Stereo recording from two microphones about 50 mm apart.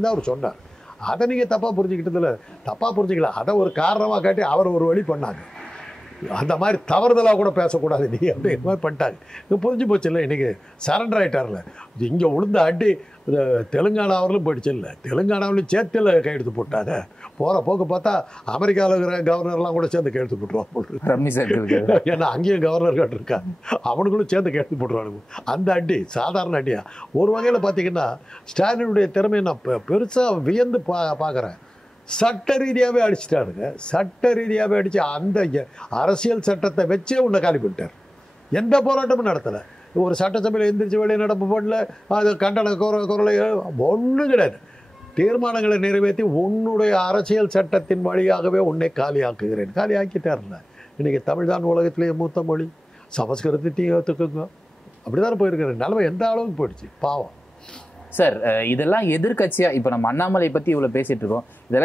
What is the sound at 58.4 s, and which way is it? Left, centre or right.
Speech, left.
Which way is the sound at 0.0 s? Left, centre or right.
Centre.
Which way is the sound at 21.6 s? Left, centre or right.
Centre.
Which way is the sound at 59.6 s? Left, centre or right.
Left.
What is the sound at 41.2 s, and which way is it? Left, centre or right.
Speech, centre.